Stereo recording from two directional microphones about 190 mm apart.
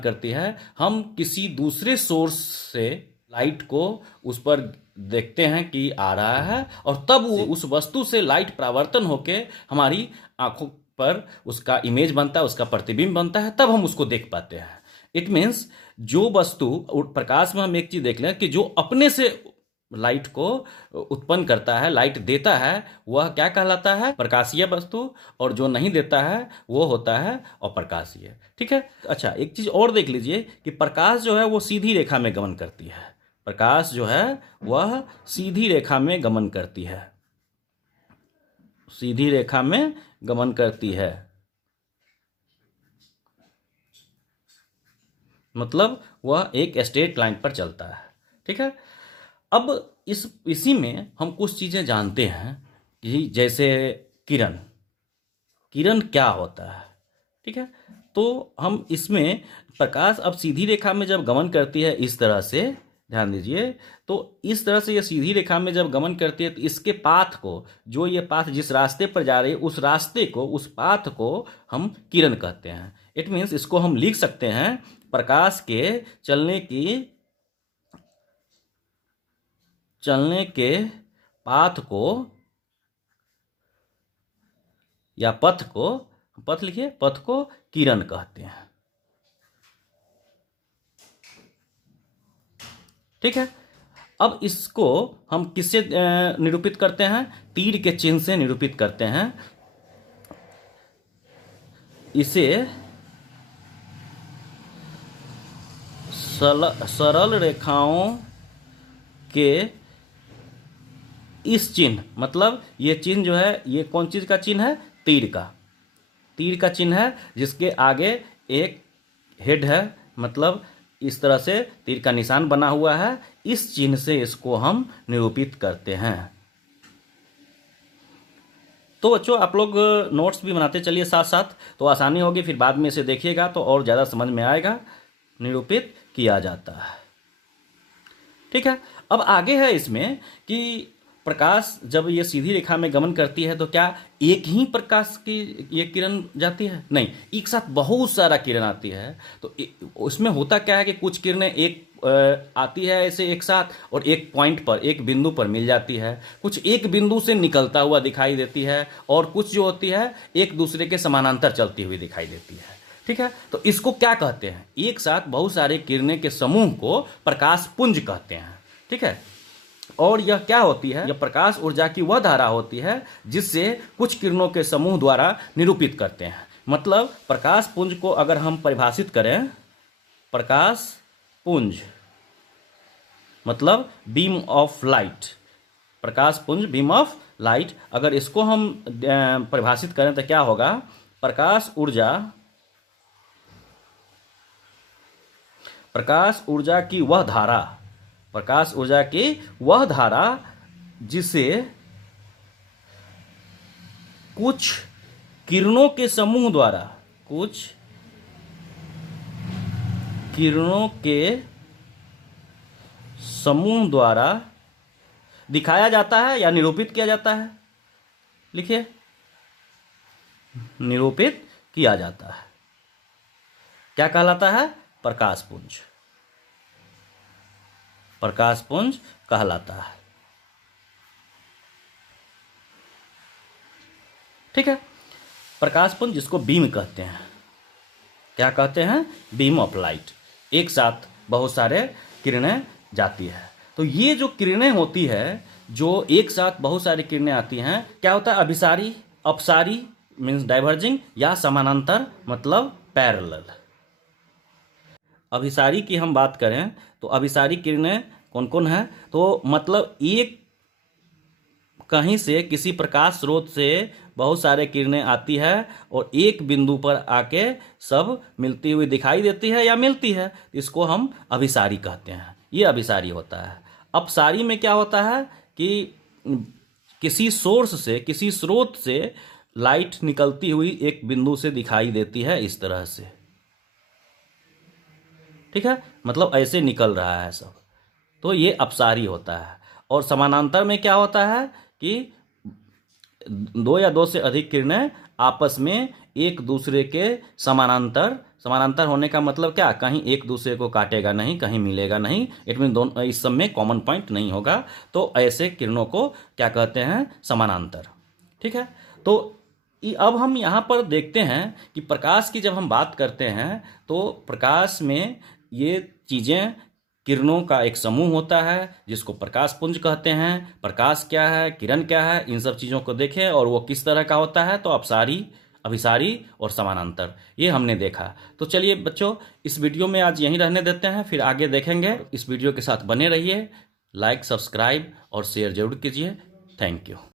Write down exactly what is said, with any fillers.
करती है, हम किसी दूसरे सोर्स से लाइट को उस पर देखते हैं कि आ रहा है और तब उस वस्तु से लाइट परावर्तन होके हमारी आंखों पर उसका इमेज बनता है, उसका प्रतिबिंब बनता है, तब हम उसको देख पाते हैं। इट मीन्स जो वस्तु प्रकाश में हम एक चीज देख लें कि जो अपने से लाइट को उत्पन्न करता है, लाइट देता है, वह क्या कहलाता है? प्रकाशीय वस्तु, और जो नहीं देता है वो होता है अप्रकाशीय। ठीक है। अच्छा, एक चीज और देख लीजिए कि प्रकाश जो है वो सीधी रेखा में गमन करती है। प्रकाश जो है वह सीधी रेखा में गमन करती है, सीधी रेखा में गमन करती है। मतलब वह एक स्ट्रेट लाइन पर चलता है। ठीक है। अब इस इसी में हम कुछ चीजें जानते हैं कि जैसे किरण, किरण क्या होता है। ठीक है। तो हम इसमें प्रकाश अब सीधी रेखा में जब गमन करती है, इस तरह से ध्यान दीजिए, तो इस तरह से ये सीधी रेखा में जब गमन करती है तो इसके पाथ को, जो ये पाथ जिस रास्ते पर जा रही है उस रास्ते को, उस पाथ को हम किरण कहते हैं। इट मीन्स इसको हम लिख सकते हैं प्रकाश के चलने की चलने के पाथ को या पथ को, पथ लिखिए, पथ को किरण कहते हैं। ठीक है। अब इसको हम किससे निरूपित करते हैं? तीर के चिन्ह से निरूपित करते हैं। इसे सरल रेखाओं के इस चिन्ह, मतलब ये चिन्ह जो है ये कौन चीज का चिन्ह है? तीर का, तीर का चिन्ह है, जिसके आगे एक हेड है, मतलब इस तरह से तीर का निशान बना हुआ है। इस चिन्ह से इसको हम निरूपित करते हैं। तो बच्चों आप लोग नोट्स भी बनाते चलिए साथ साथ, तो आसानी होगी, फिर बाद में इसे देखिएगा तो और ज़्यादा समझ में आएगा। निरूपित किया जाता है। ठीक है। अब आगे है इसमें कि प्रकाश जब ये सीधी रेखा में गमन करती है तो क्या एक ही प्रकाश की ये किरण जाती है? नहीं, एक साथ बहुत सारा किरण आती है। तो उसमें होता क्या है कि कुछ किरणें एक आती है ऐसे एक साथ और एक पॉइंट पर, एक बिंदु पर मिल जाती है, कुछ एक बिंदु से निकलता हुआ दिखाई देती है, और कुछ जो होती है एक दूसरे के समानांतर चलती हुई दिखाई देती है। ठीक है। तो इसको क्या कहते हैं? एक साथ बहुत सारे किरणें के समूह को प्रकाश पुंज कहते हैं। ठीक है। और यह क्या होती है? यह प्रकाश ऊर्जा की वह धारा होती है जिससे कुछ किरणों के समूह द्वारा निरूपित करते हैं। मतलब प्रकाश पुंज को अगर हम परिभाषित करें प्रकाश पुंज मतलब बीम ऑफ लाइट, प्रकाश पुंज बीम ऑफ लाइट। अगर इसको हम परिभाषित करें तो क्या होगा, प्रकाश ऊर्जा, प्रकाश ऊर्जा की वह धारा, प्रकाश ऊर्जा की वह धारा जिसे कुछ किरणों के समूह द्वारा, कुछ किरणों के समूह द्वारा दिखाया जाता है या निरूपित किया जाता है। लिखिए, निरूपित किया जाता है। क्या कहलाता है, प्रकाश पुंज, प्रकाश पुंज कहलाता है। ठीक है, प्रकाश पुंज जिसको बीम कहते हैं, क्या कहते हैं, बीम ऑफ लाइट। एक साथ बहुत सारे किरणें जाती है। तो ये जो किरणें होती है, जो एक साथ बहुत सारी किरणें आती हैं, क्या होता है, अभिसारी, अपसारी मीन्स डाइवर्जिंग, या समानांतर मतलब पैरेलल। अभिसारी की हम बात करें तो अभिसारी किरणें कौन कौन है, तो मतलब एक कहीं से किसी प्रकाश स्रोत से बहुत सारे किरणें आती है और एक बिंदु पर आके सब मिलती हुई दिखाई देती है या मिलती है, इसको हम अभिसारी कहते हैं। ये अभिसारी होता है। अपसारी में क्या होता है कि किसी सोर्स से, किसी स्रोत से लाइट निकलती हुई एक बिंदु से दिखाई देती है, इस तरह से। ठीक है, मतलब ऐसे निकल रहा है सब, तो ये अपसारी होता है। और समानांतर में क्या होता है कि दो या दो से अधिक किरणें आपस में एक दूसरे के समानांतर, समानांतर होने का मतलब क्या, कहीं एक दूसरे को काटेगा नहीं, कहीं मिलेगा नहीं, इट मीन दोनों इस सब में कॉमन पॉइंट नहीं होगा, तो ऐसे किरणों को क्या कहते हैं, समानांतर। ठीक है, तो अब हम यहाँ पर देखते हैं कि प्रकाश की जब हम बात करते हैं तो प्रकाश में ये चीज़ें, किरणों का एक समूह होता है जिसको प्रकाश पुंज कहते हैं। प्रकाश क्या है, किरण क्या है, इन सब चीज़ों को देखें और वो किस तरह का होता है, तो अपसारी, अभिसारी और समानांतर, ये हमने देखा। तो चलिए बच्चों, इस वीडियो में आज यहीं रहने देते हैं, फिर आगे देखेंगे। इस वीडियो के साथ बने रहिए, लाइक, सब्सक्राइब और शेयर जरूर कीजिए। Thank you.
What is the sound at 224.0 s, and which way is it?
Speech, 25° left (ahead or behind).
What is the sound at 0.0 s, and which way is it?
Speech, 25° left (ahead or behind).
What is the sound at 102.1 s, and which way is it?
Speech, 25° left (ahead or behind).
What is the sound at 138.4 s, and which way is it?
Speech, 25° left (ahead or behind).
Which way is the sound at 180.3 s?
25° left (ahead or behind).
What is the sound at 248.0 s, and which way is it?
Speech, 25° right (ahead or behind).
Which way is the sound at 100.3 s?
25° left (ahead or behind).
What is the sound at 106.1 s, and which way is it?
Speech, 25° left (ahead or behind).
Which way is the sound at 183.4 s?
25° left (ahead or behind).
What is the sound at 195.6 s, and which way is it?
Speech, 25° left (ahead or behind).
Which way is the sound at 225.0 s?
30° left (ahead or behind).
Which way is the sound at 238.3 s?
25° left (ahead or behind).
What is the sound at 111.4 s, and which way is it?
Speech, 25° left (ahead or behind).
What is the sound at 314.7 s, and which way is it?
Speech, 25° right (ahead or behind).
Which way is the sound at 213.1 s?
25° left (ahead or behind).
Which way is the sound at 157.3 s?
25° left (ahead or behind).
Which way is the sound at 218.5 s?
25° left (ahead or behind).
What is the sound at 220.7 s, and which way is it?
Speech, 25° left (ahead or behind).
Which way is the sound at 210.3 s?
25° left (ahead or behind).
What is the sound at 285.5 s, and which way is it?
Speech, 25° right (ahead or behind).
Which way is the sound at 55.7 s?
30° left (ahead or behind).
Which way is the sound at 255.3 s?
30° right (ahead or behind).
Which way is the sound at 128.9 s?
25° left (ahead or behind).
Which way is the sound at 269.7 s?
30° right (ahead or behind).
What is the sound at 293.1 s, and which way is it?
Speech, 25° right (ahead or behind).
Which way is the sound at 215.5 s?
25° left (ahead or behind).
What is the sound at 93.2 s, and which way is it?
Speech, 20° left (ahead or behind).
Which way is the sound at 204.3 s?
20° left (ahead or behind).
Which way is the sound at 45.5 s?
25° left (ahead or behind).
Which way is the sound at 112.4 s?
25° left (ahead or behind).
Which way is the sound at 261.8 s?
30° right (ahead or behind).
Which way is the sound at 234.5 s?
25° left (ahead or behind).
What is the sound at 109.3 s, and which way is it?
Speech, 25° left (ahead or behind).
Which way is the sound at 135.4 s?
25° left (ahead or behind).